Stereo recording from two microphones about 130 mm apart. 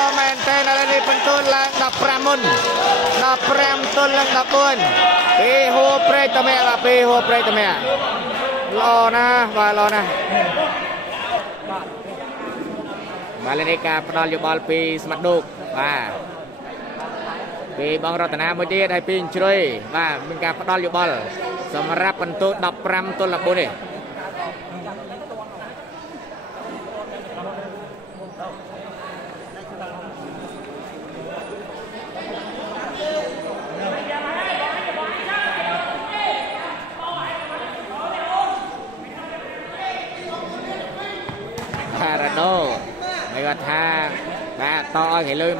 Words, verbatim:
មែនតែឥឡូវនេះបន្ទូលឡើងដល់ប្រាំមុនដល់ប្រាំទល់ឡើងដល់បួនពីហួរព្រៃតាមាក់ពីហួរព្រៃតាមាក់ល្អណាស់បាទល្អណាស់បាទលេងការផ្ដល់យោបល់ពីស្មាត់ឌូកបាទពីបងរតនាមួយទៀតហើយពីជ្រុយបាទមានការផ្ដល់យោបល់សម្រាប់បន្ទូលដប់ប្រាំទល់ដល់បួននេះราโดไม่ว่าทางបាទតឲ្យគេលើ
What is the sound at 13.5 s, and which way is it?
Speech, 15° right (ahead or behind).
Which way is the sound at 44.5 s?
25° right (ahead or behind).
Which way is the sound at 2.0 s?
35° right (ahead or behind).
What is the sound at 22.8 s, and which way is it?
A man's voice, 15° right (ahead or behind).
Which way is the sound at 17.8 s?
15° right (ahead or behind).